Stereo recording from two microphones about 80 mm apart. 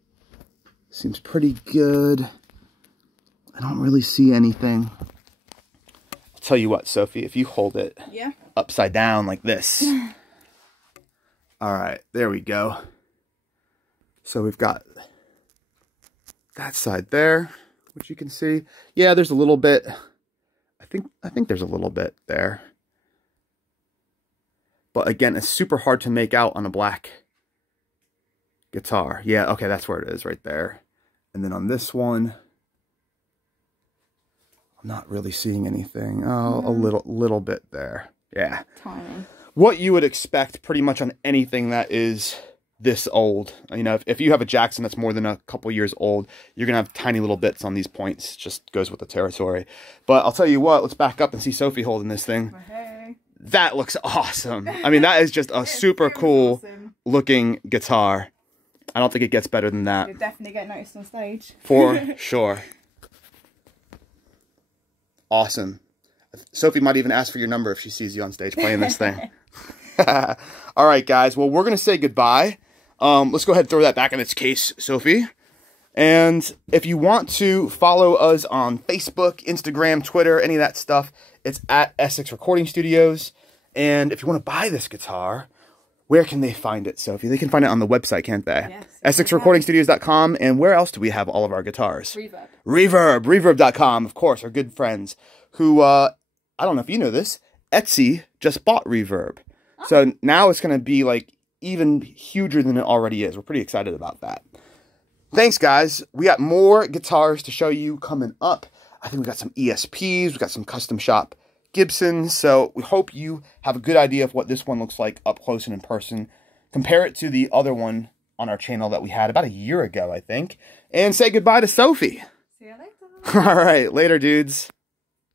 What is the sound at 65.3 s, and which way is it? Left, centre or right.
Speech, right.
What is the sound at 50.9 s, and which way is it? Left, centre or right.
Speech, centre.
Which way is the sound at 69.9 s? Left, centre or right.
Centre.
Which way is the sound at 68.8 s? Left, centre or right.
Centre.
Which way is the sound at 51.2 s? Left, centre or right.
Centre.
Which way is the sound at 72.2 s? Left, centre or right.
Centre.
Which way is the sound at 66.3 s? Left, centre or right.
Right.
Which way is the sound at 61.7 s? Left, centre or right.
Centre.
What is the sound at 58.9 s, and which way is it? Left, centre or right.
Speech, left.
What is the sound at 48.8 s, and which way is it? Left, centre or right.
Speech, centre.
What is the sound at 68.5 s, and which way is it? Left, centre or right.
Speech, right.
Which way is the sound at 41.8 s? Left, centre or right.
Centre.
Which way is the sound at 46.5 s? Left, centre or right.
Centre.